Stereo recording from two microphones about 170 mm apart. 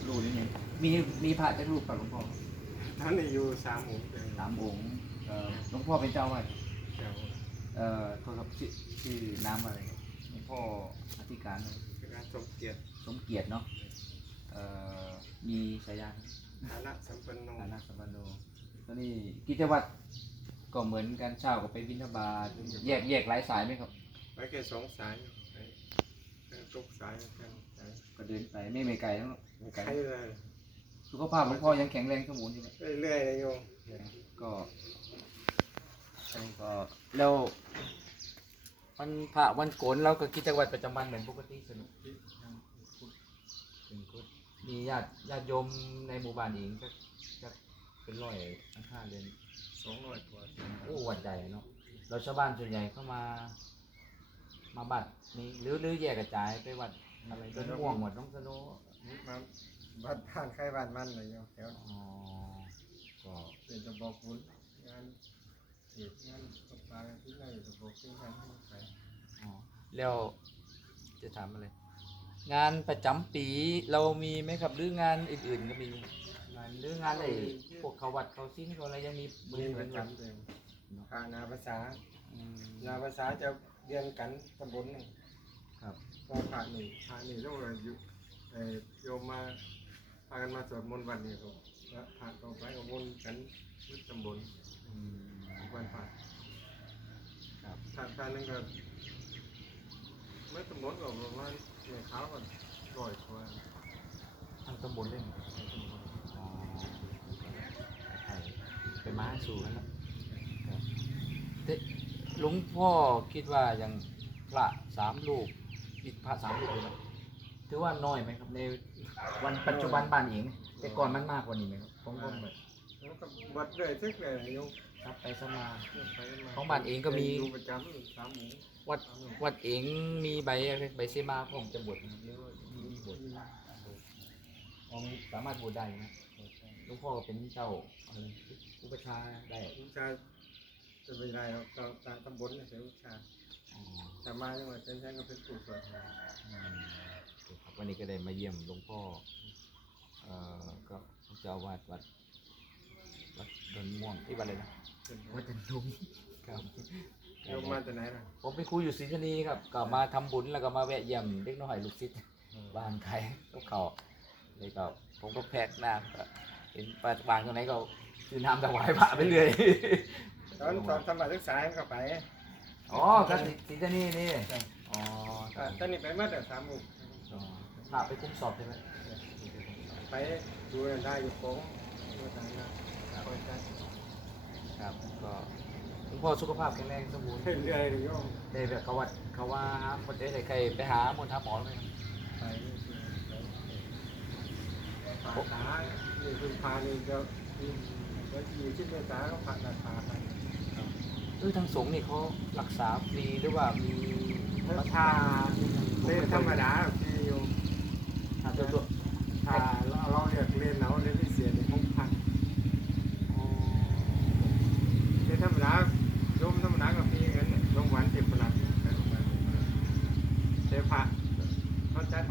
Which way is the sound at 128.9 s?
10° right (ahead or behind).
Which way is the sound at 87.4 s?
15° left (ahead or behind).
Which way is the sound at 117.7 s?
Centre (ahead or behind).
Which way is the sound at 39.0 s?
10° right (ahead or behind).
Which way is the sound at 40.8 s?
Centre (ahead or behind).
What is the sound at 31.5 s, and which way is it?
Speech, 10° left (ahead or behind).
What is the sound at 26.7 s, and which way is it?
Speech, 15° left (ahead or behind).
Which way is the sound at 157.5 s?
10° left (ahead or behind).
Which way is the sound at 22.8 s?
5° right (ahead or behind).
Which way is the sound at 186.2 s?
Centre (ahead or behind).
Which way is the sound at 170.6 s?
10° left (ahead or behind).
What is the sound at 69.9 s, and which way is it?
Speech, 5° right (ahead or behind).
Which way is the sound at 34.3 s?
5° right (ahead or behind).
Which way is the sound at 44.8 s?
5° right (ahead or behind).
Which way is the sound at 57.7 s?
Centre (ahead or behind).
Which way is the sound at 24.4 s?
15° left (ahead or behind).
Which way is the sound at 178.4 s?
Centre (ahead or behind).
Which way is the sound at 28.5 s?
5° left (ahead or behind).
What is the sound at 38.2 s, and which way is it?
Bird, 10° right (ahead or behind).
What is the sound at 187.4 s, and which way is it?
Speech, 15° left (ahead or behind).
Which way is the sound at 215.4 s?
10° left (ahead or behind).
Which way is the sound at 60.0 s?
10° left (ahead or behind).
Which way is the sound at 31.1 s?
5° right (ahead or behind).